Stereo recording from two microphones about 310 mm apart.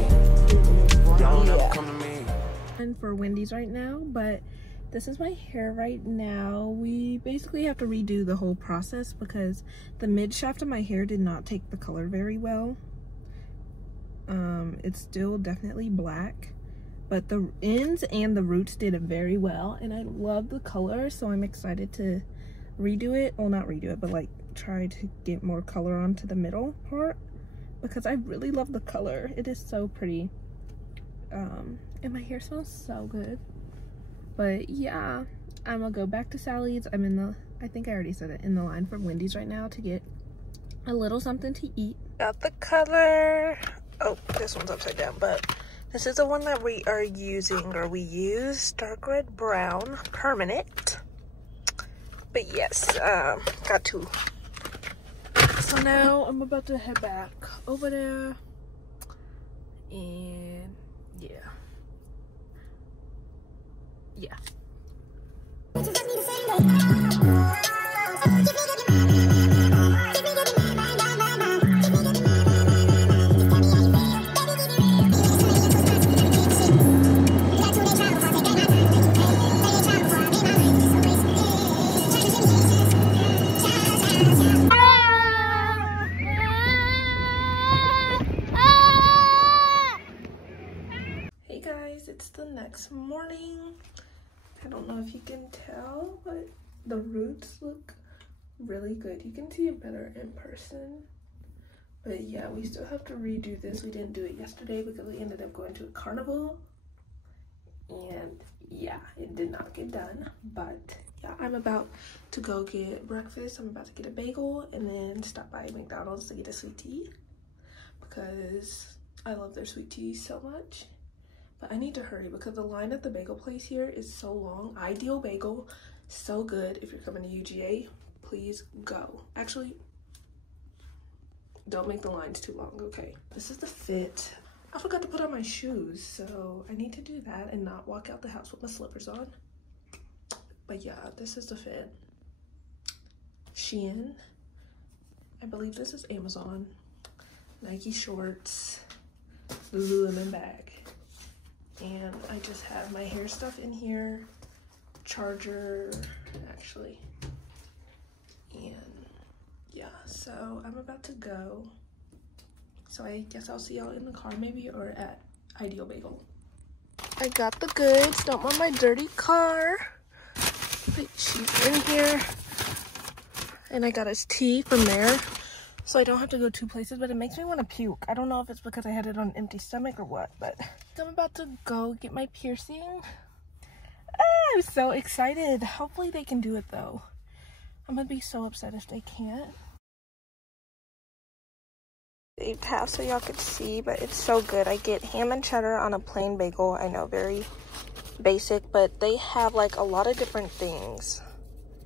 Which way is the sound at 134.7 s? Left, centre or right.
Centre.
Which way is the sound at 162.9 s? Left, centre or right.
Centre.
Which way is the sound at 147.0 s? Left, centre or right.
Centre.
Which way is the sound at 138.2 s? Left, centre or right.
Left.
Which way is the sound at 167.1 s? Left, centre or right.
Centre.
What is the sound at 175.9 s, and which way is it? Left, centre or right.
Speech, left.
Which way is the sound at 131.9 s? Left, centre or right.
Left.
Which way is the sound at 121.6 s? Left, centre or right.
Centre.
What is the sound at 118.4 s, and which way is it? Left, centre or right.
Speech, centre.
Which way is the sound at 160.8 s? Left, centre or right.
Centre.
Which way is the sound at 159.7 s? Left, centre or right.
Centre.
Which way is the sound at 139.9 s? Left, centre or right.
Left.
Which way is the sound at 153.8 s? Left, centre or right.
Centre.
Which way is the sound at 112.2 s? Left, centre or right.
Centre.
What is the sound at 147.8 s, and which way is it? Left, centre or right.
A woman's voice, centre.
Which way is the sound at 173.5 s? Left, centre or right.
Centre.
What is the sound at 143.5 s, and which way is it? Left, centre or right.
A woman's voice, centre.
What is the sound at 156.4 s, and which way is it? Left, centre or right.
Beatboxing, left.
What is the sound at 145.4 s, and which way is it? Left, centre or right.
A woman's voice, centre.